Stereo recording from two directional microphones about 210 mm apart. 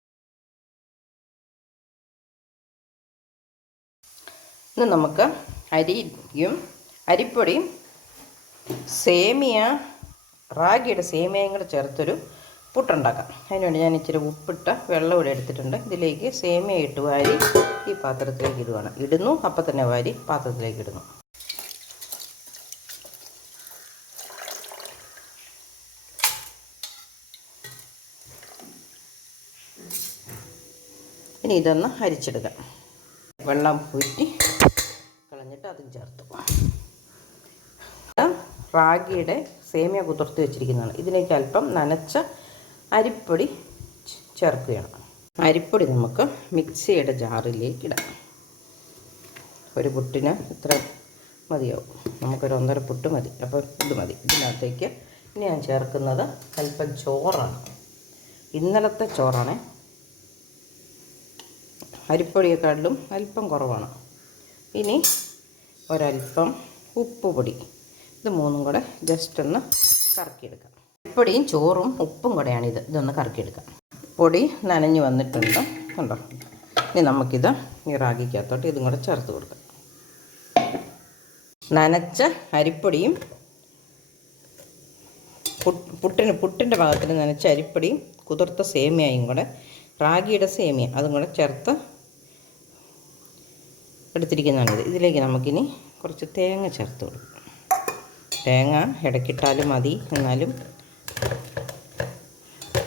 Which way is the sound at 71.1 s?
25° left (ahead or behind).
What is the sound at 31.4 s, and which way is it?
Speech, 35° left (ahead or behind).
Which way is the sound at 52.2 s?
40° left (ahead or behind).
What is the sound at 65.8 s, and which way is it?
Speech, 45° left (ahead or behind).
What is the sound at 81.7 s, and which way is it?
Speech, 20° left (ahead or behind).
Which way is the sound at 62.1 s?
50° left (ahead or behind).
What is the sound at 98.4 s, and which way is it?
Speech, 50° left (ahead or behind).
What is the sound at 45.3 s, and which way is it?
Speech, 45° left (ahead or behind).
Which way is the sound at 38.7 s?
20° left (ahead or behind).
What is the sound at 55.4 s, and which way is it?
Speech, 30° left (ahead or behind).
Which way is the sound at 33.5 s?
30° left (ahead or behind).